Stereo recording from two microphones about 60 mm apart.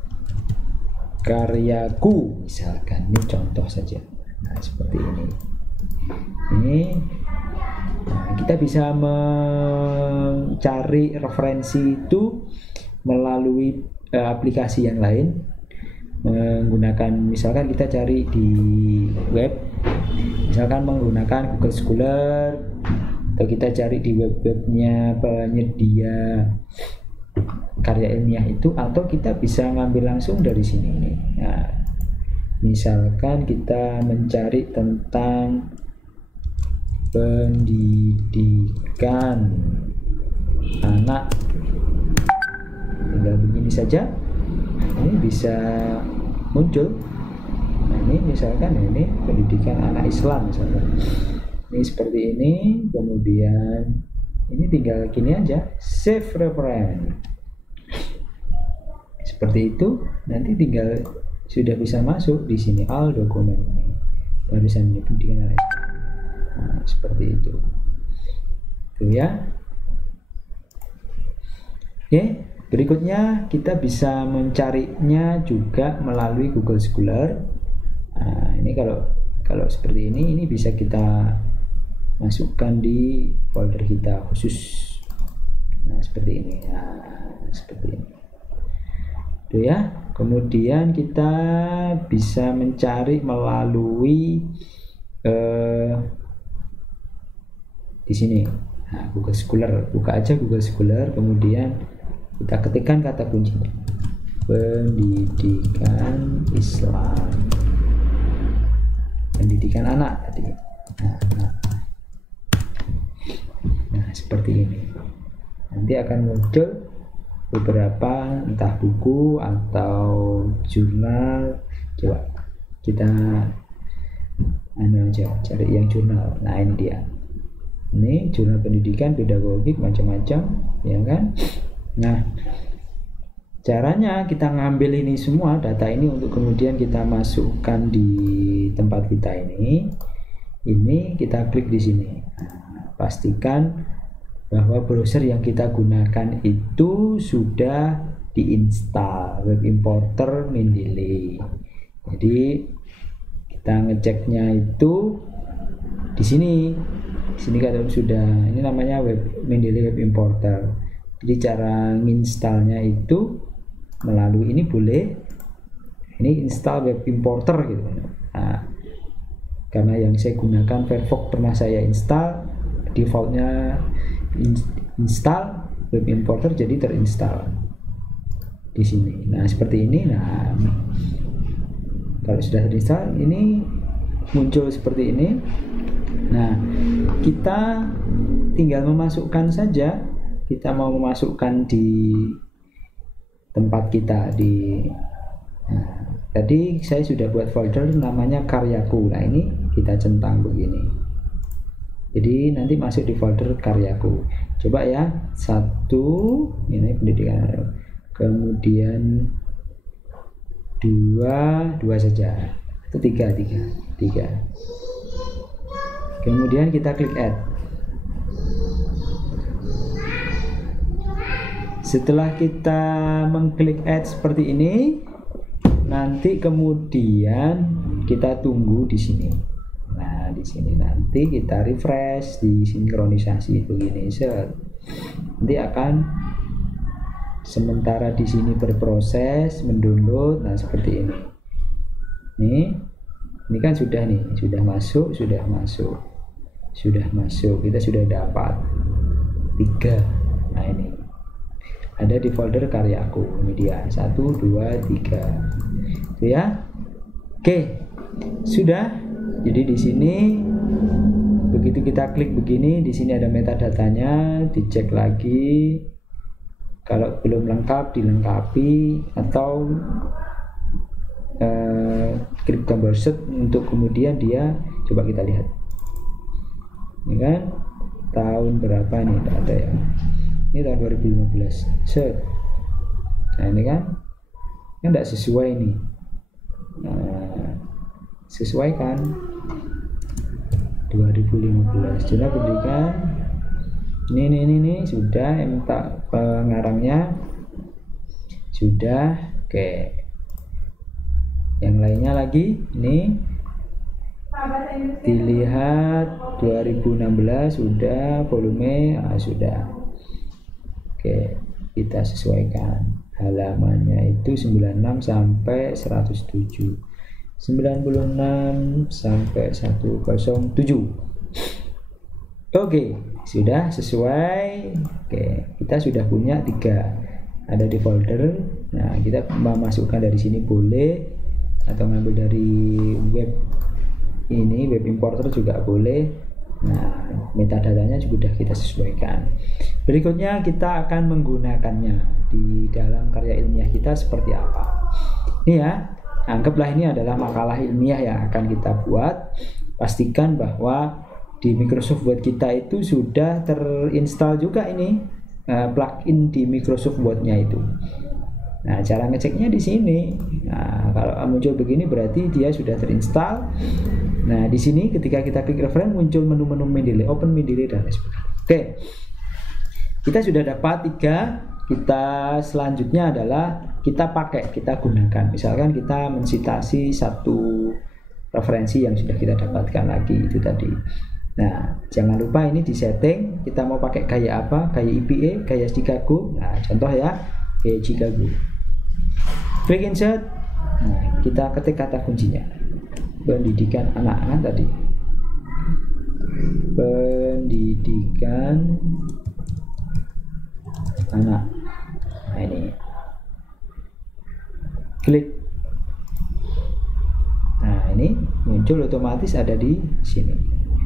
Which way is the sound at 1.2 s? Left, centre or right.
Centre.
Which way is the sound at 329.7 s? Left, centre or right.
Centre.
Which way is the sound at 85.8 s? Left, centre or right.
Centre.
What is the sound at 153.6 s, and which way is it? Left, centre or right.
Speech, centre.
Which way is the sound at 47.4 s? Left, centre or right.
Centre.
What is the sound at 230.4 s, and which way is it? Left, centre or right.
Speech, centre.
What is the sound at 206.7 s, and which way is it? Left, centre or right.
Speech, centre.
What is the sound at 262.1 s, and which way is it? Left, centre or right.
Speech, centre.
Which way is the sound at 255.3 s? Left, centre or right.
Centre.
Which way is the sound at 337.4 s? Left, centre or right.
Centre.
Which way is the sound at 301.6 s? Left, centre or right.
Centre.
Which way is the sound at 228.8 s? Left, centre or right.
Centre.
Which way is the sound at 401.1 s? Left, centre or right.
Centre.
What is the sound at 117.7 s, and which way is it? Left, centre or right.
Speech, centre.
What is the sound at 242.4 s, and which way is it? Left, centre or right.
Speech, centre.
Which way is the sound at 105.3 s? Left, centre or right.
Centre.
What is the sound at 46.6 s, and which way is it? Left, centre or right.
Speech, centre.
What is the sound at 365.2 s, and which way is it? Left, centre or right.
Speech, centre.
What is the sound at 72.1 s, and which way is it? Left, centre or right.
Speech, centre.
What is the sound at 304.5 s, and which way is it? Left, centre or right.
Mantra, centre.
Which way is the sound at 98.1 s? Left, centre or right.
Centre.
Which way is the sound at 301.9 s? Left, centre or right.
Centre.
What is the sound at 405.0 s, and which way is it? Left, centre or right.
Speech, centre.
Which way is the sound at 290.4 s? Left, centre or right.
Centre.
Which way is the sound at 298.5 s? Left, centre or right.
Centre.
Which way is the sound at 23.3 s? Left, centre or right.
Centre.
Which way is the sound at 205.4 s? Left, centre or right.
Centre.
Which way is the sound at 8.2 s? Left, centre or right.
Centre.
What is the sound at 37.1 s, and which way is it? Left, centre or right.
Speech, centre.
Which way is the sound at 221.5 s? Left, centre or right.
Centre.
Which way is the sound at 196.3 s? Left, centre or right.
Centre.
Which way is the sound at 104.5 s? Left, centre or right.
Centre.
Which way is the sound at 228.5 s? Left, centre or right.
Left.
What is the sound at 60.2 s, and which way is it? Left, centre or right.
Speech, centre.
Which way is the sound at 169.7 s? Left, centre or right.
Centre.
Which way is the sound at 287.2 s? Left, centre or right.
Centre.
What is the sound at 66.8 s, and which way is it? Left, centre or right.
Speech, centre.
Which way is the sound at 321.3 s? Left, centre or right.
Centre.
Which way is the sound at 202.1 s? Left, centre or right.
Centre.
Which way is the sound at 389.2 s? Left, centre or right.
Centre.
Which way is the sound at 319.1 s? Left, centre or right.
Centre.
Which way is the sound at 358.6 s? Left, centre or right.
Centre.